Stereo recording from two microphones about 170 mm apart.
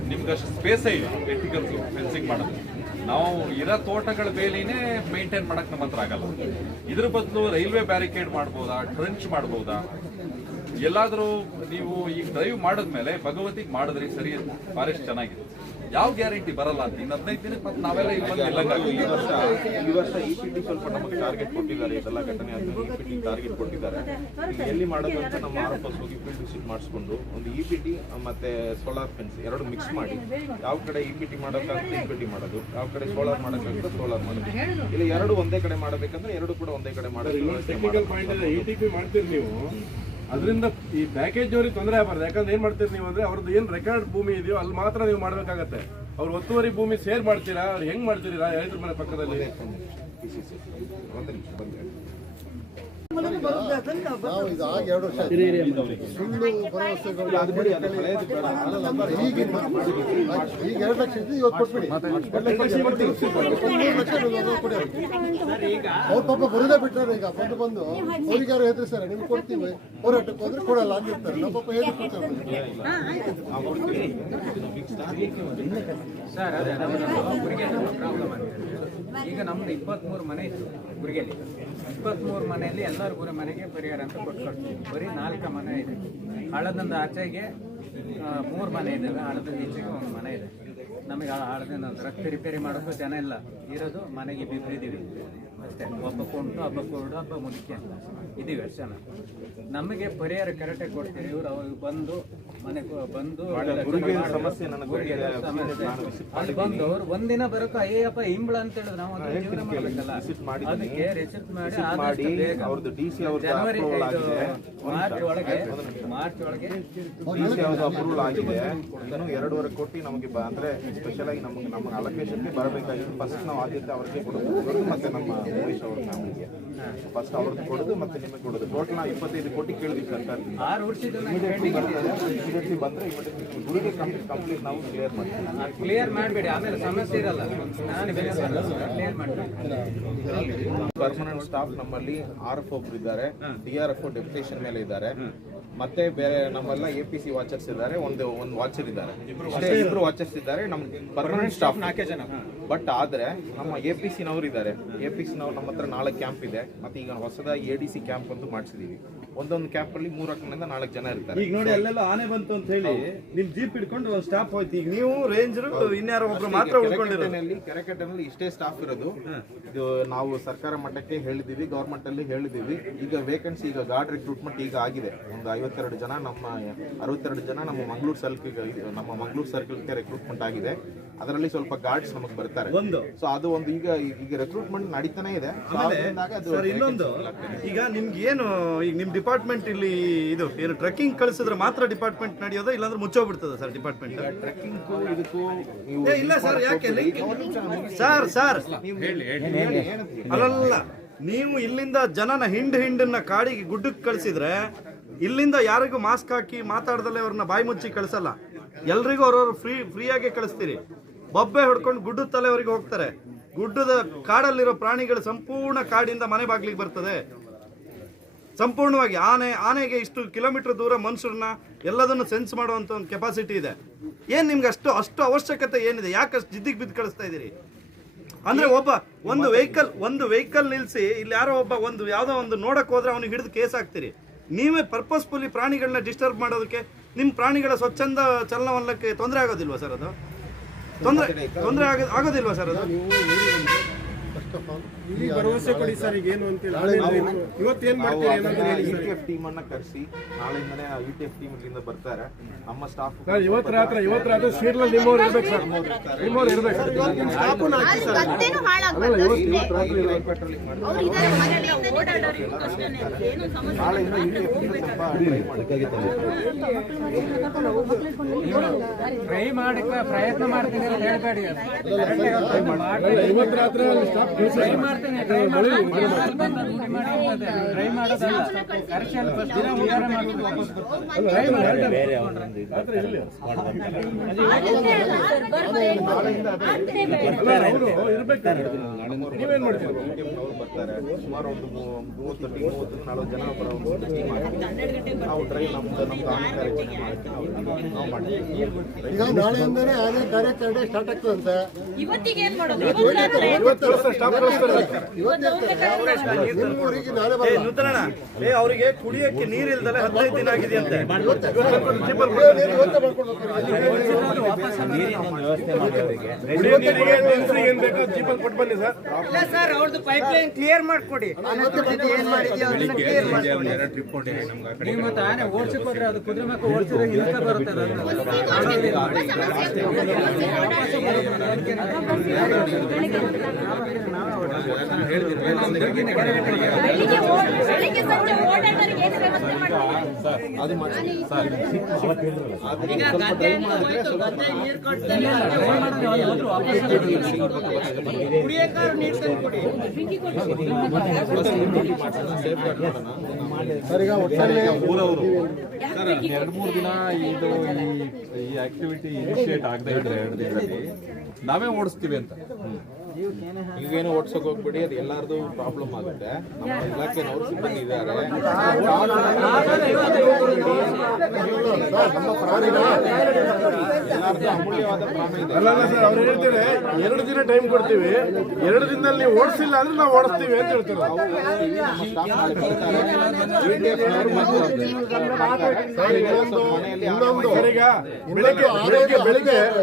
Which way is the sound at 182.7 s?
90° right.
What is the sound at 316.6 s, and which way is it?
Speech, 50° right (ahead or behind).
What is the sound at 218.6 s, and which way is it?
Speech, 5° left (ahead or behind).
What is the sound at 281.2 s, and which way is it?
Speech, 70° right (ahead or behind).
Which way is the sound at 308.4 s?
20° right (ahead or behind).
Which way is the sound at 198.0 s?
10° right (ahead or behind).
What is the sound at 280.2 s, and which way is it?
Speech, 85° right.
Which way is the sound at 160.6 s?
15° left (ahead or behind).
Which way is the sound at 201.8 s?
Centre (ahead or behind).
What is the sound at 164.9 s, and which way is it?
Speech, 25° right (ahead or behind).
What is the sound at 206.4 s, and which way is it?
Speech, centre (ahead or behind).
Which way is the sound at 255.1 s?
10° right (ahead or behind).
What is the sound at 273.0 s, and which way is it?
Speech, 70° right (ahead or behind).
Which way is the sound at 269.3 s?
10° right (ahead or behind).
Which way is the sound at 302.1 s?
65° right (ahead or behind).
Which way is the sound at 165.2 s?
15° right (ahead or behind).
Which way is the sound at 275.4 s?
75° right (ahead or behind).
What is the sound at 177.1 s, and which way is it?
A man's voice, 15° left (ahead or behind).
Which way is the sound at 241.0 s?
Centre (ahead or behind).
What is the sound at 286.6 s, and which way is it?
Speech, 85° right.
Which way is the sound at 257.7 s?
25° right (ahead or behind).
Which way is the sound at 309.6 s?
15° right (ahead or behind).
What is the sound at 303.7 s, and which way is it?
Speech, 25° left (ahead or behind).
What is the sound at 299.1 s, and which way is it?
Speech, 20° right (ahead or behind).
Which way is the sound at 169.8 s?
25° left (ahead or behind).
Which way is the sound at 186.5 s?
90° right.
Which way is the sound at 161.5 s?
45° right (ahead or behind).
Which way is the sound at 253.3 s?
65° right (ahead or behind).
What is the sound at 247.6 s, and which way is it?
A man's voice, 70° right (ahead or behind).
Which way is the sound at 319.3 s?
75° right (ahead or behind).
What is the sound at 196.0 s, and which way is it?
A man's voice, 90° right.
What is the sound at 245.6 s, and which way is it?
Speech, 55° right (ahead or behind).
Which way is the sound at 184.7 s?
20° left (ahead or behind).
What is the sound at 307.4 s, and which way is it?
Speech, 10° right (ahead or behind).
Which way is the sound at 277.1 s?
80° right.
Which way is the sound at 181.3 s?
15° left (ahead or behind).